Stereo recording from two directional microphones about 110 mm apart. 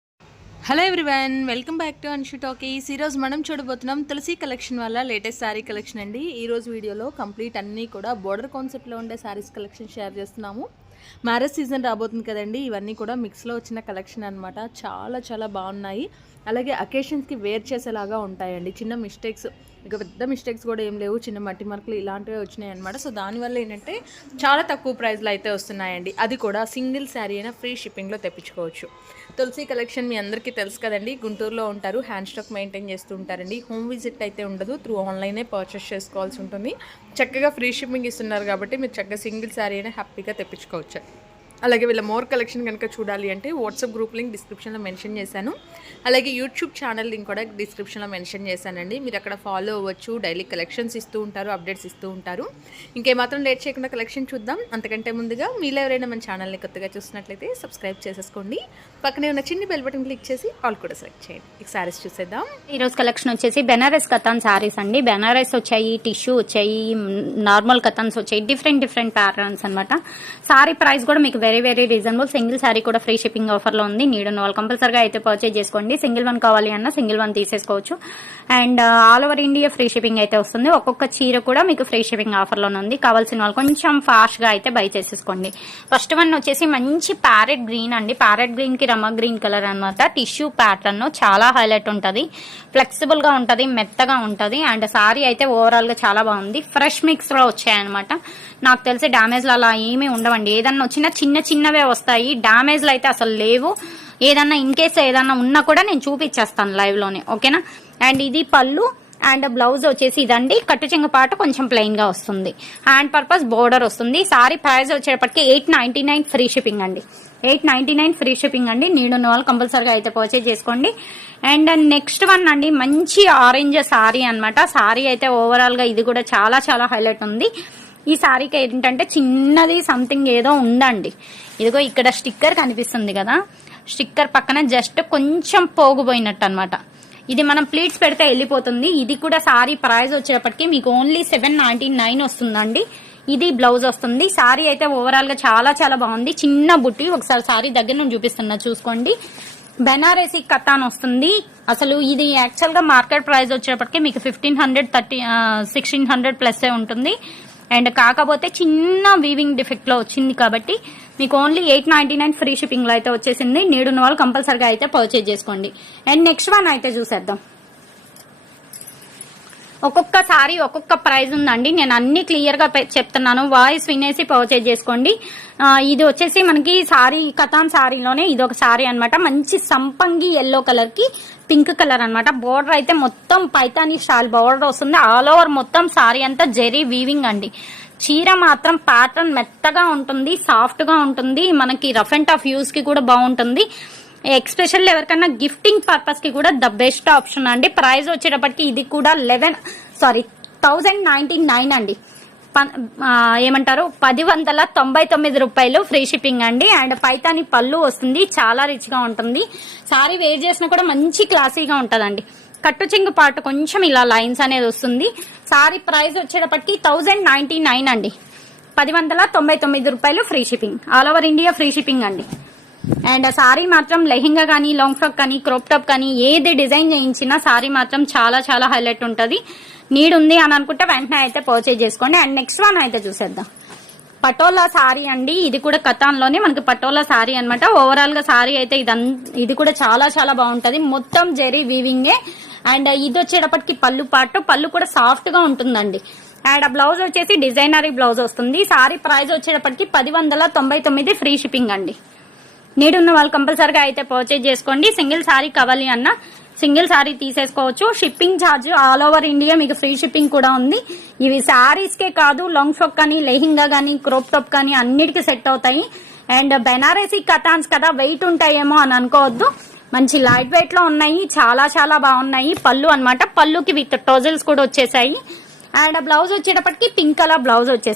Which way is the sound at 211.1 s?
45° left (ahead or behind).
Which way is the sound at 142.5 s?
30° left (ahead or behind).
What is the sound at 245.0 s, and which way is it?
A woman's voice, 40° left (ahead or behind).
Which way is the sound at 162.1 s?
15° left (ahead or behind).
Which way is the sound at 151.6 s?
40° left (ahead or behind).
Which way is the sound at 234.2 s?
40° left (ahead or behind).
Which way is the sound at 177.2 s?
35° left (ahead or behind).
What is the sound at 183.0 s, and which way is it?
A woman's voice, 35° left (ahead or behind).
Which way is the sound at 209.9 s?
50° left (ahead or behind).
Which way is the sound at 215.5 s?
30° left (ahead or behind).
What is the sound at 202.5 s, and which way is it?
A woman's voice, 15° left (ahead or behind).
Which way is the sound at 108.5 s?
20° left (ahead or behind).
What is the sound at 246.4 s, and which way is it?
A woman's voice, 25° left (ahead or behind).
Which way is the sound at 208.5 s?
15° left (ahead or behind).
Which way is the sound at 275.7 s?
30° left (ahead or behind).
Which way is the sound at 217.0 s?
20° left (ahead or behind).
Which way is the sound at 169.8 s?
20° left (ahead or behind).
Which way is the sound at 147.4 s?
45° left (ahead or behind).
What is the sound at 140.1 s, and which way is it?
A woman's voice, 35° left (ahead or behind).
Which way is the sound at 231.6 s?
25° left (ahead or behind).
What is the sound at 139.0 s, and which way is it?
A woman's voice, 15° left (ahead or behind).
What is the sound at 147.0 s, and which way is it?
A woman's voice, 25° left (ahead or behind).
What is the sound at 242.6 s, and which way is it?
A woman's voice, 40° left (ahead or behind).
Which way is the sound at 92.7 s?
10° left (ahead or behind).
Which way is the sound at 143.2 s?
10° left (ahead or behind).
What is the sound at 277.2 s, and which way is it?
A woman's voice, 20° left (ahead or behind).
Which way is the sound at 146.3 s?
Centre (ahead or behind).